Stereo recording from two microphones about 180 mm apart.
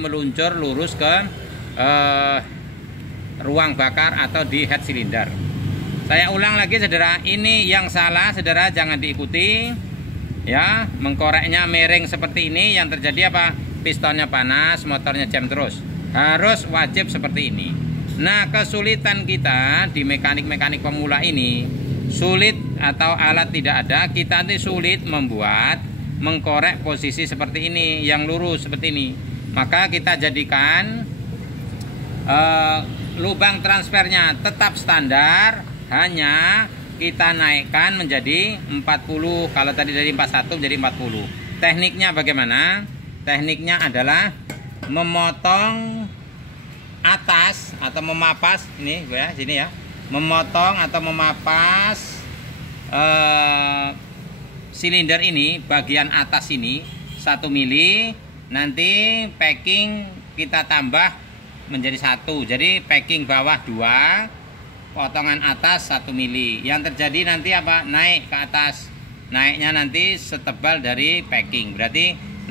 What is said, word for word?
meluncur lurus ke uh, ruang bakar atau di head cylinder. Saya ulang lagi saudara, ini yang salah saudara, jangan diikuti ya. Mengkoreknya miring seperti ini, yang terjadi apa? Pistonnya panas, motornya jam terus. Harus wajib seperti ini. Nah, kesulitan kita di mekanik-mekanik pemula ini, sulit atau alat tidak ada, kita nanti sulit membuat mengkorek posisi seperti ini, yang lurus seperti ini. Maka kita jadikan uh, lubang transfernya tetap standar, hanya kita naikkan menjadi empat puluh. Kalau tadi dari empat puluh satu menjadi empat puluh. Tekniknya bagaimana? Tekniknya adalah memotong atas atau memapas ini ya, sini ya. Memotong atau memapas uh, silinder ini, bagian atas ini satu mili. Nanti packing kita tambah menjadi satu, jadi packing bawah dua, potongan atas satu mili. Yang terjadi nanti apa? Naik ke atas, naiknya nanti setebal dari packing. Berarti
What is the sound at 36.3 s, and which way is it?
Speech, 60° left (ahead or behind).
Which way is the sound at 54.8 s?
60° left (ahead or behind).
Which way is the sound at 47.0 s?
35° left (ahead or behind).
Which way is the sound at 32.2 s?
65° left (ahead or behind).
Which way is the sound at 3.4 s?
70° left (ahead or behind).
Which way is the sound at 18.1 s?
60° left (ahead or behind).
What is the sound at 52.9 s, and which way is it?
Speech, 50° left (ahead or behind).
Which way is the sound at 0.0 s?
70° left (ahead or behind).